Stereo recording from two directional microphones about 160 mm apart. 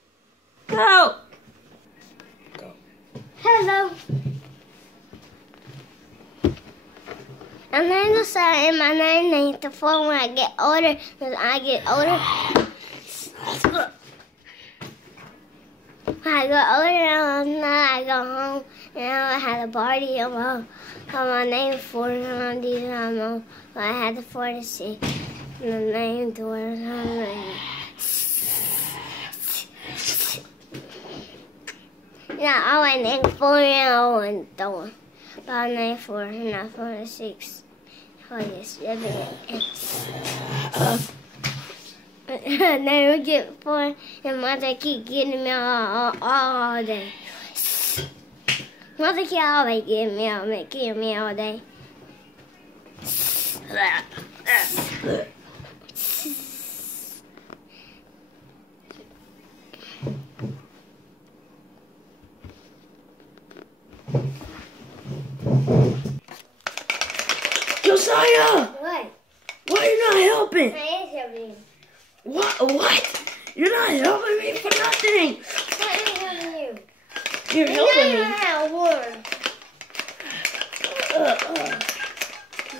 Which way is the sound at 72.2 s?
5° right (ahead or behind).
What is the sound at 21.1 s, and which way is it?
A child's voice, 15° left (ahead or behind).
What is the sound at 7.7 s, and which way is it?
Child singing, 10° left (ahead or behind).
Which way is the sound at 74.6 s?
Centre (ahead or behind).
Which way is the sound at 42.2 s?
15° left (ahead or behind).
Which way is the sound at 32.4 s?
15° left (ahead or behind).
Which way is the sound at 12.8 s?
40° left (ahead or behind).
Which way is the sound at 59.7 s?
15° left (ahead or behind).